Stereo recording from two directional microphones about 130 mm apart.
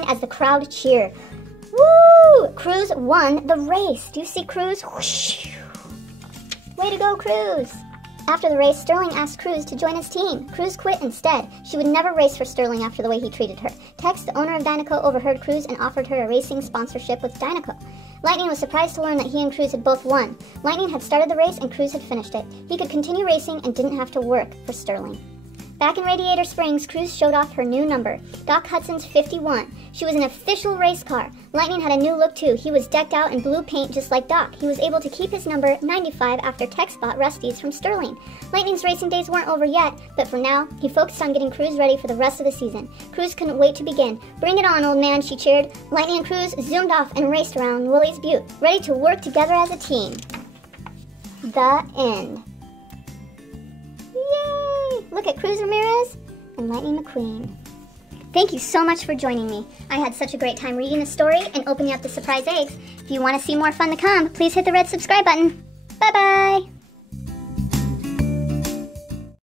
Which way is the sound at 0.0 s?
40° right (ahead or behind).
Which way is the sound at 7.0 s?
25° right (ahead or behind).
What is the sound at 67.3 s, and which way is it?
Music, centre (ahead or behind).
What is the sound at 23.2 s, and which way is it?
A woman's voice, 30° right (ahead or behind).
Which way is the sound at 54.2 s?
20° right (ahead or behind).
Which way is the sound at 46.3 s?
45° right (ahead or behind).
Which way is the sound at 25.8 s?
40° right (ahead or behind).